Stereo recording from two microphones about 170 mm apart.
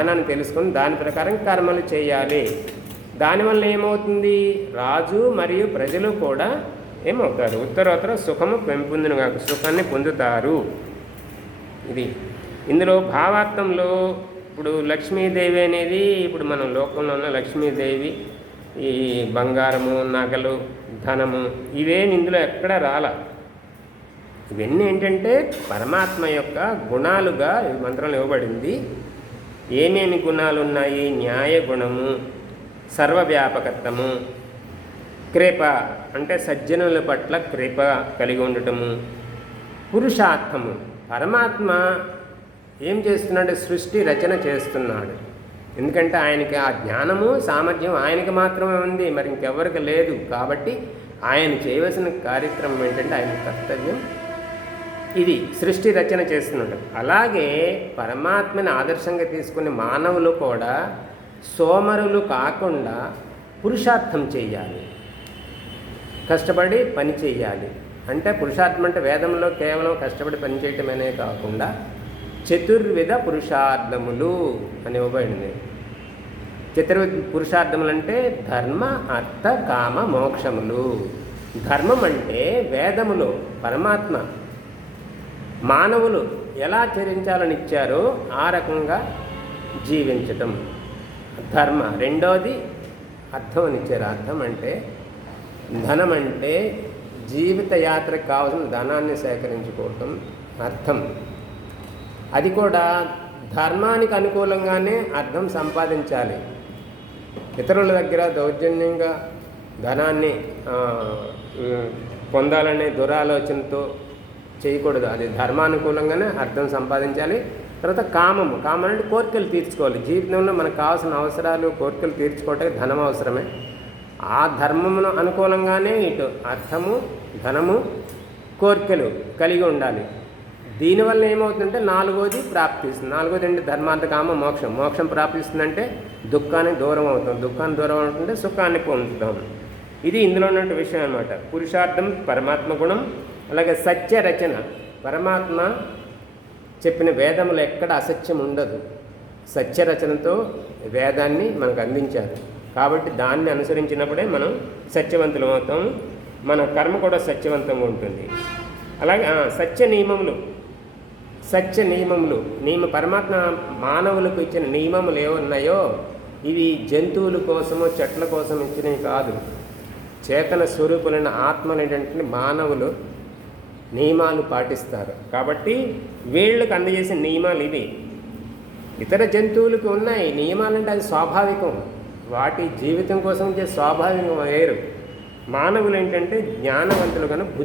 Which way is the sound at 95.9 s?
25° right (ahead or behind).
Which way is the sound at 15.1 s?
5° right (ahead or behind).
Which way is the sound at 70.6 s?
15° right (ahead or behind).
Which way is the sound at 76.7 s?
10° right (ahead or behind).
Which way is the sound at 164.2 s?
20° right (ahead or behind).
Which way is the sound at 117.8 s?
15° right (ahead or behind).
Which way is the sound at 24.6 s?
10° right (ahead or behind).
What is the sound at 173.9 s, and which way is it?
Speech, 20° right (ahead or behind).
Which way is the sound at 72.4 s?
10° right (ahead or behind).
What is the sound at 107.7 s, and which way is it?
A man's voice, 20° right (ahead or behind).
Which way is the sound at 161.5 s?
20° right (ahead or behind).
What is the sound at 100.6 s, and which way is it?
A man's voice, 25° right (ahead or behind).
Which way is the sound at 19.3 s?
10° right (ahead or behind).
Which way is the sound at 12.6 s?
10° right (ahead or behind).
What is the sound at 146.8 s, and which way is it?
A man's voice, 20° right (ahead or behind).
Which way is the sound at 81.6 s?
15° right (ahead or behind).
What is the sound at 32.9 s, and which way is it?
A man's voice, 5° right (ahead or behind).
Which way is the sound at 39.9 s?
10° right (ahead or behind).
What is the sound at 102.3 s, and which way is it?
A man's voice, 20° right (ahead or behind).